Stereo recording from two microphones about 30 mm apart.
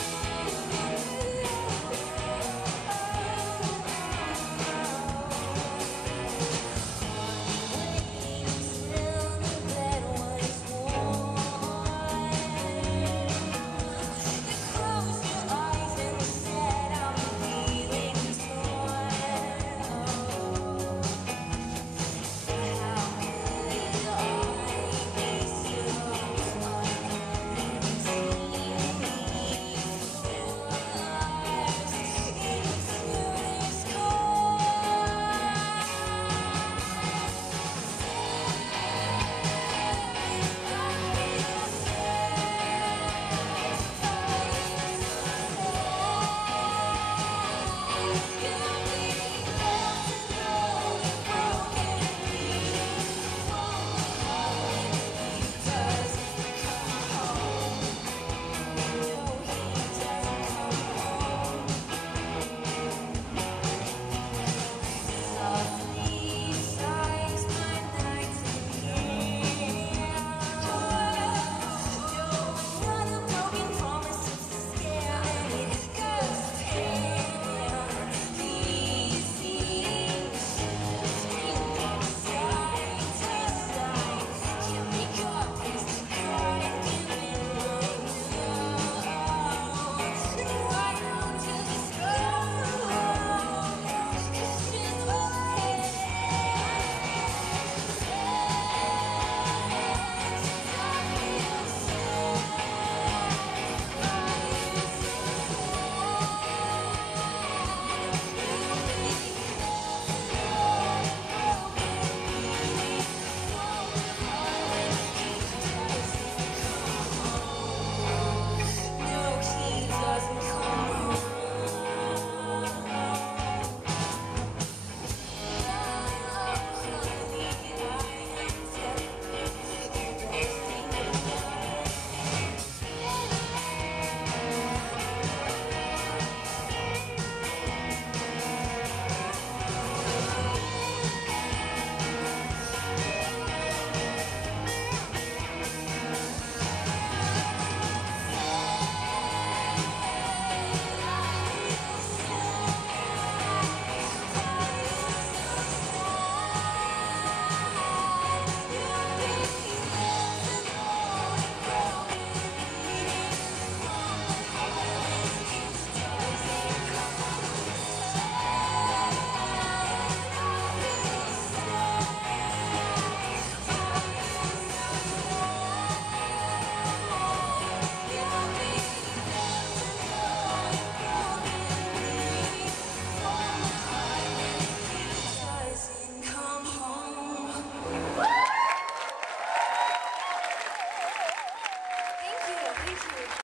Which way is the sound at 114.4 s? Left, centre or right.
Centre.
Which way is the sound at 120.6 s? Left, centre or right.
Right.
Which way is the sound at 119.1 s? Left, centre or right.
Left.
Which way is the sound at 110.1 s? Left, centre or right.
Centre.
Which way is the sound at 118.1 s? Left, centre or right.
Centre.